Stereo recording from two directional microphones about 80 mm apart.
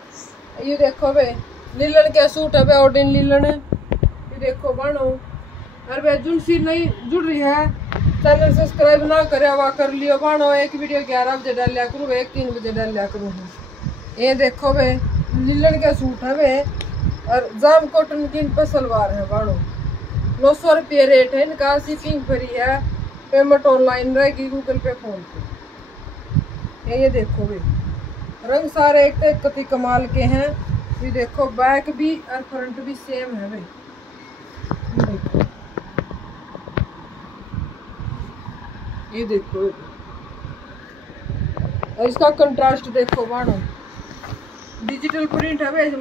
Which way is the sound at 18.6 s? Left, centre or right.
Right.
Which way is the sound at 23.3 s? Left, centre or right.
Centre.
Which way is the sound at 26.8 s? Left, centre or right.
Centre.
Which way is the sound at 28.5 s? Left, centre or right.
Right.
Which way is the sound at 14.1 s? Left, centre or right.
Centre.